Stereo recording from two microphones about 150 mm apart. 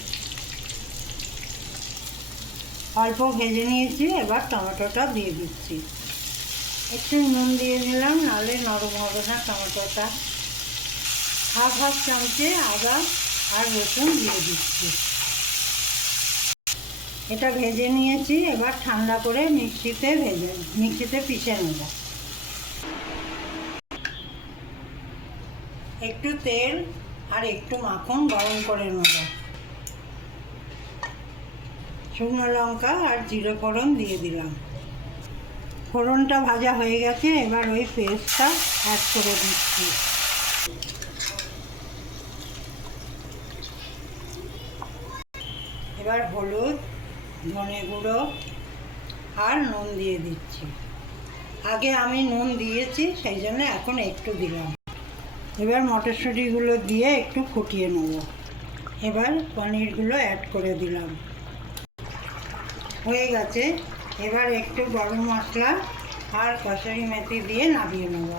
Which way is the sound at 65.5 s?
90° right.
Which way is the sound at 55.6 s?
90° right.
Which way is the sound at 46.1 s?
60° right (ahead or behind).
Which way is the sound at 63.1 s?
90° right.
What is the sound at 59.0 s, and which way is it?
A woman's voice, 90° right.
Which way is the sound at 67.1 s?
90° right.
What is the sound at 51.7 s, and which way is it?
A woman's voice, 90° right.